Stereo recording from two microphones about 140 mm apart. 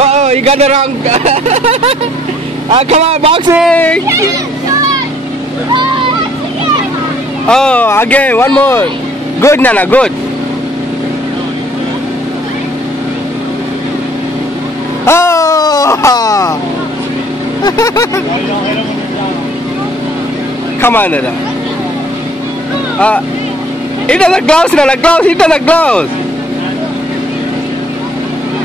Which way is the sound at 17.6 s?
25° left (ahead or behind).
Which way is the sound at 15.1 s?
20° left (ahead or behind).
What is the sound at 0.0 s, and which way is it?
Speech, 50° right (ahead or behind).